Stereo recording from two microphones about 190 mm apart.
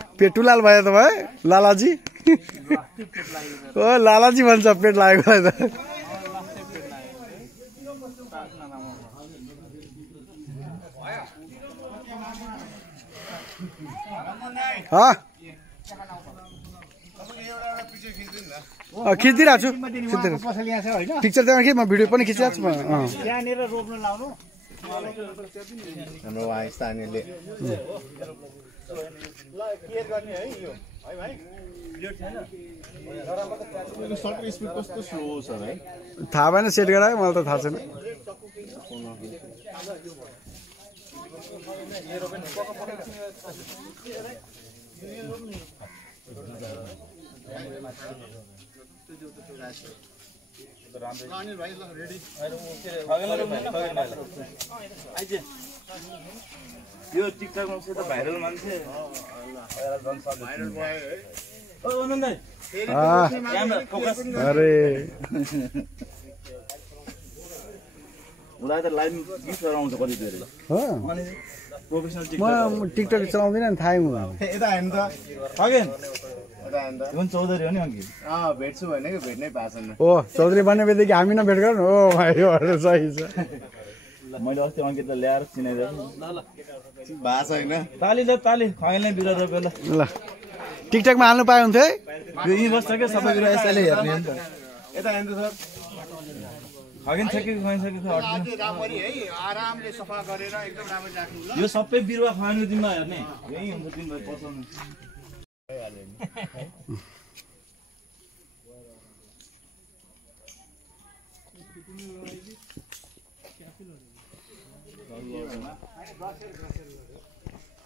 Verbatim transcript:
पेटुलाल भयो तपाईँ लालाजी ओ लालाजी भन्छ पेट लागेको त खिचिदिरहेको छु पिक्चर त्यहाँ कि म भिडियो पनि खिचिरहेको छु त्यहाँनिर रोप्न लाउनु हाम्रो उहाँ स्थानीयले थाहा भएन सेट गरायो मलाई त थाहा छैन यो टिकटकमा चाहिँ त भाइरल मान्छे भाइरल भयो है ओ आनन्द भाइ क्यामेरा फोकस अरे उलाई त लाइभ गीत गराउँछ कति धेरै हो अनि प्रोफेसनल टिकटक म टिकटक चलाउँदिन नि थाहै हुँदैन यता हेर्नु त अगेन यता हेर्नु त कुन चौधरी हो नि अघि अ भेट्छु भनेको भेट्नै पाछन् ओ चौधरी बन्ने बित्तिकै हामी न भेट गर्नु ओ भाइ यो सही छ मैले अस्ति अङ्कितलाई ल्याएर चिनाइदिएको ल ल भाषा हैन ताली ल ताली खैले बिरा रोपे ल ल टिकटकमा हाल्नु पाए हुन्थ्यो है यो यही बस्छ के सबै बिरा यसैले हेर्ने हो नि त यता हेर्नु सर खगिन छ कि खगिन छ कि हट्नु राम्ररी है आरामले सफा गरेर एकदम राम्ररी राख्नु ल यो सबै बिरुवा खैनु दिनमा हेर्ने यही हुन्छ दिन भइ पसाउनु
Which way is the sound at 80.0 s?
5° left (ahead or behind).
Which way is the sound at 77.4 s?
50° left (ahead or behind).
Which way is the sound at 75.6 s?
15° left (ahead or behind).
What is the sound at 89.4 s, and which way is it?
A man's voice, 40° left (ahead or behind).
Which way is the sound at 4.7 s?
15° right (ahead or behind).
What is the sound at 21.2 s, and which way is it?
Speech, 15° right (ahead or behind).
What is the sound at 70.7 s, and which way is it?
Speech, 15° left (ahead or behind).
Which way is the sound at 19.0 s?
10° right (ahead or behind).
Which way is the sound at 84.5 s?
35° left (ahead or behind).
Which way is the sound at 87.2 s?
40° left (ahead or behind).